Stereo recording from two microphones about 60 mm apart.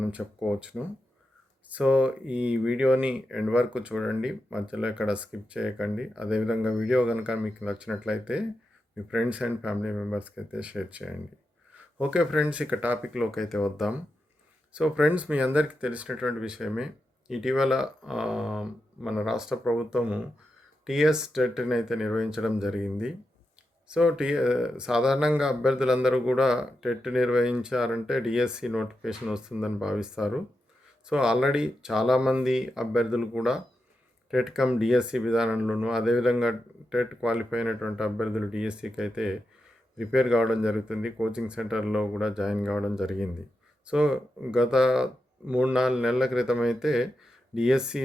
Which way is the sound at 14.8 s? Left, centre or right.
Centre.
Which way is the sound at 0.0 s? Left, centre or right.
Right.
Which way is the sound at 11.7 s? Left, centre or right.
Right.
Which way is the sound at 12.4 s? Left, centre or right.
Centre.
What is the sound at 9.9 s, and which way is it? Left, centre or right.
Speech, centre.